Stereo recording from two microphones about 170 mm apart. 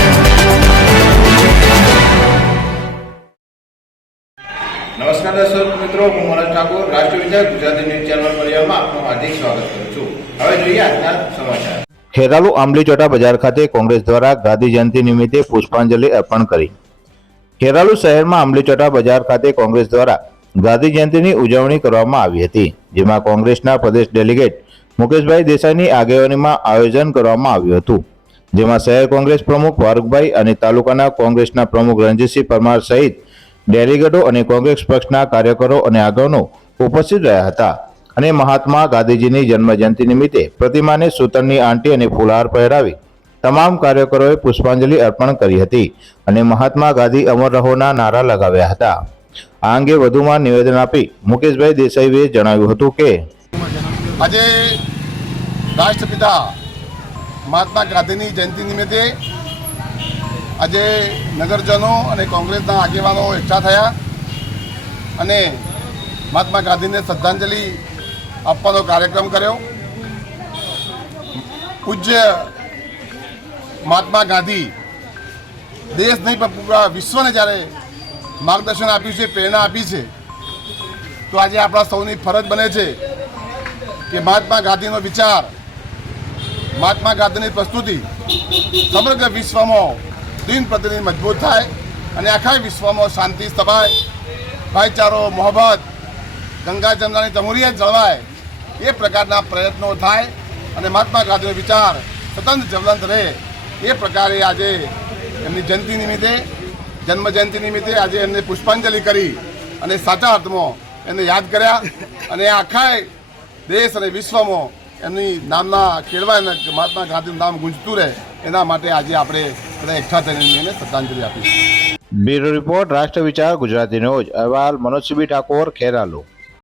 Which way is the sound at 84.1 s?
20° right (ahead or behind).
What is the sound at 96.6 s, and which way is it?
A man's voice, 25° right (ahead or behind).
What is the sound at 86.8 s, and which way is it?
Speech, 30° right (ahead or behind).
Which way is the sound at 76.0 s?
25° right (ahead or behind).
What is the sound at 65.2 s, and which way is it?
A man's voice, 35° right (ahead or behind).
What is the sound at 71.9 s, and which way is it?
Speech, 25° right (ahead or behind).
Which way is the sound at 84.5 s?
25° right (ahead or behind).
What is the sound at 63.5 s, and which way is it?
Speech, 30° right (ahead or behind).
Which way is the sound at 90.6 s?
30° right (ahead or behind).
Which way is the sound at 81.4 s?
30° right (ahead or behind).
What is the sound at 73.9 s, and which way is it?
A man's voice, 30° right (ahead or behind).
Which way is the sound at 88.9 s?
30° right (ahead or behind).